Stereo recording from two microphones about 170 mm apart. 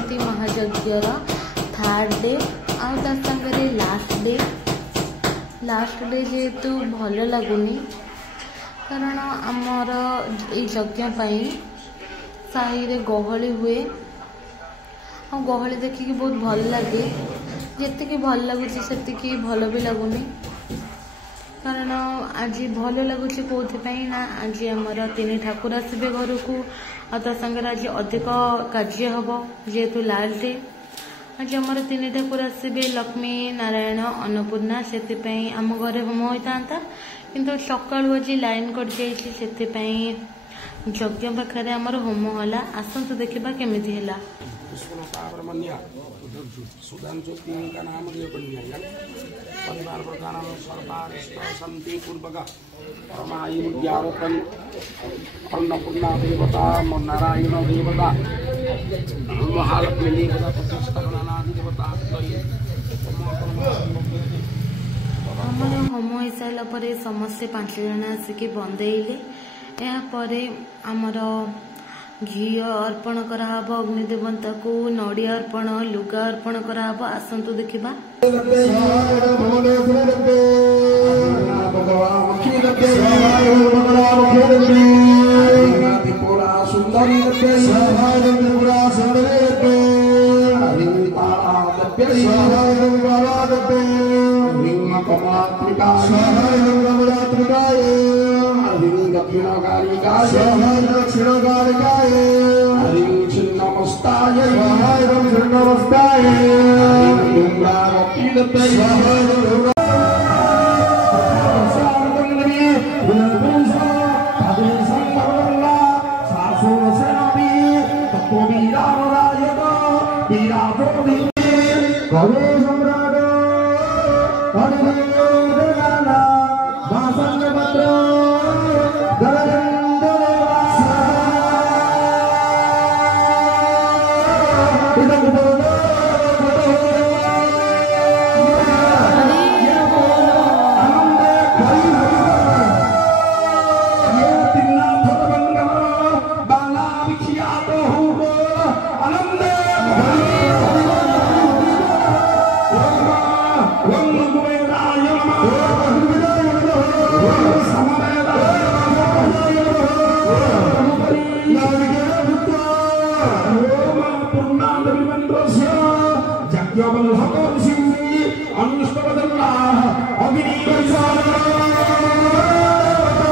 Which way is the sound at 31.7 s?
10° left (ahead or behind).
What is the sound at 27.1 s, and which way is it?
Speech, 10° left (ahead or behind).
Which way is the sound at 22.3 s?
15° left (ahead or behind).